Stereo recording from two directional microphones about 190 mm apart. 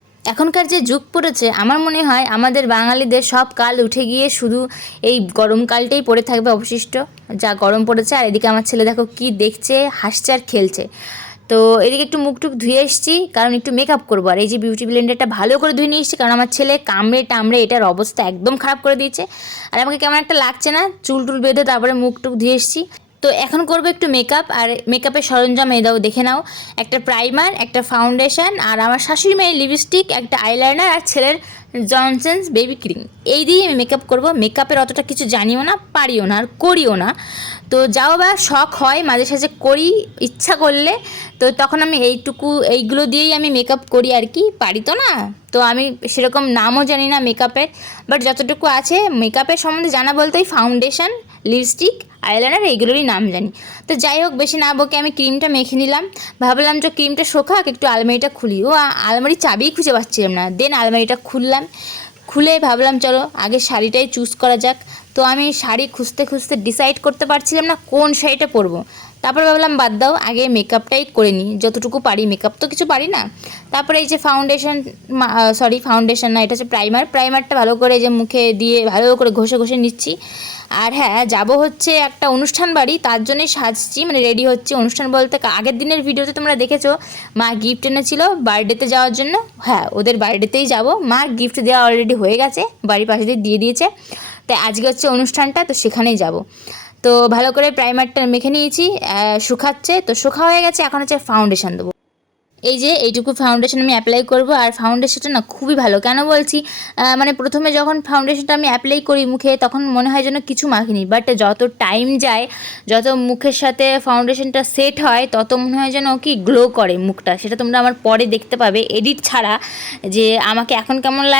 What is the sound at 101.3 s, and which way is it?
Speech, 15° left (ahead or behind).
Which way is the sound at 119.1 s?
10° left (ahead or behind).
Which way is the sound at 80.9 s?
20° left (ahead or behind).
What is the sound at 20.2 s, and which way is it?
A woman's voice, 15° left (ahead or behind).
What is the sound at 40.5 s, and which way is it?
A woman's voice, 10° left (ahead or behind).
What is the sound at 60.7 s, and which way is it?
A woman's voice, 15° left (ahead or behind).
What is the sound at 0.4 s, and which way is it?
A woman's voice, 20° left (ahead or behind).